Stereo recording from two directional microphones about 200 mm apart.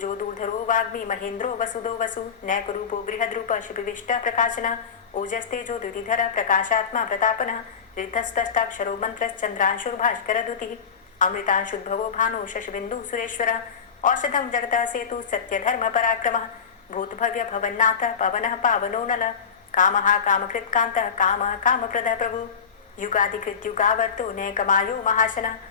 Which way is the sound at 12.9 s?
40° left (ahead or behind).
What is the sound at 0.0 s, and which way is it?
A woman's voice, 40° left (ahead or behind).